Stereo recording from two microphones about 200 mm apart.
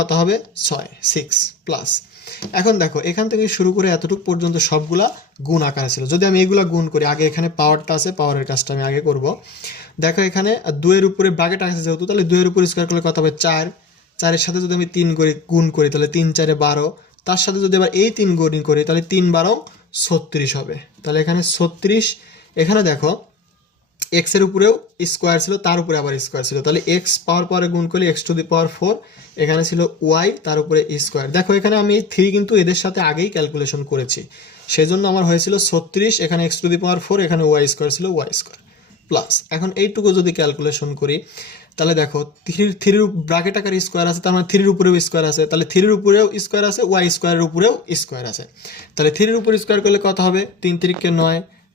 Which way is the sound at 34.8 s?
55° left (ahead or behind).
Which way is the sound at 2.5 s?
55° left (ahead or behind).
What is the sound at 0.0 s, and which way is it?
Speech, 55° left (ahead or behind).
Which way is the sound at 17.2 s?
60° left (ahead or behind).